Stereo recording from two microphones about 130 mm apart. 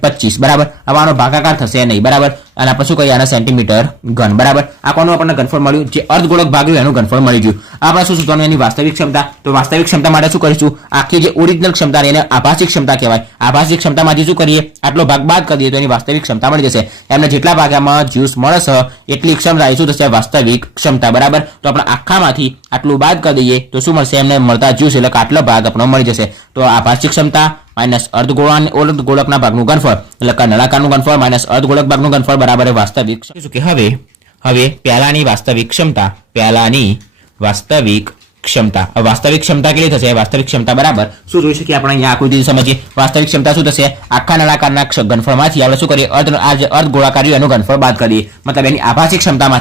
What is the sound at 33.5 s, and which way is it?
Speech, 90° right.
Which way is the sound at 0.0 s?
35° right (ahead or behind).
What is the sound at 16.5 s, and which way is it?
Speech, 30° right (ahead or behind).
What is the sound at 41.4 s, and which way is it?
Speech, 20° right (ahead or behind).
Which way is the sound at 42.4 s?
55° right (ahead or behind).